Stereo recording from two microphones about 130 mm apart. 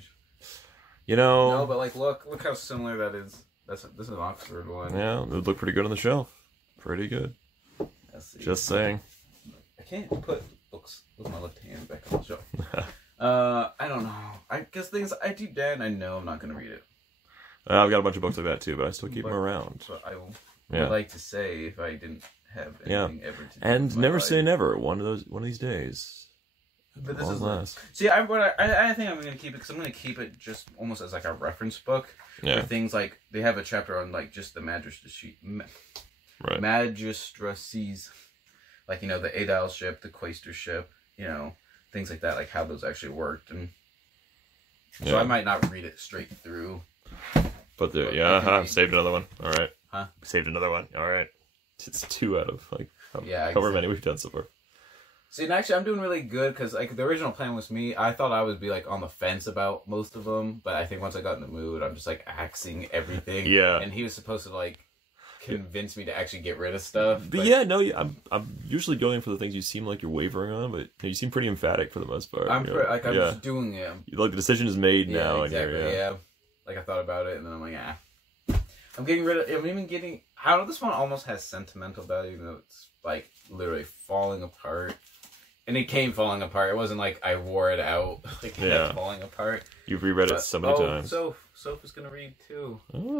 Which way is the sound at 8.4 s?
20° right (ahead or behind).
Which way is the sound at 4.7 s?
10° right (ahead or behind).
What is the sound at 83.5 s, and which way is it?
Speech, 10° right (ahead or behind).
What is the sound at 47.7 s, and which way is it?
Speech, 20° right (ahead or behind).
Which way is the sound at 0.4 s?
20° right (ahead or behind).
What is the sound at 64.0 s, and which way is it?
Speech, 10° left (ahead or behind).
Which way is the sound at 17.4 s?
20° right (ahead or behind).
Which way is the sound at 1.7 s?
Centre (ahead or behind).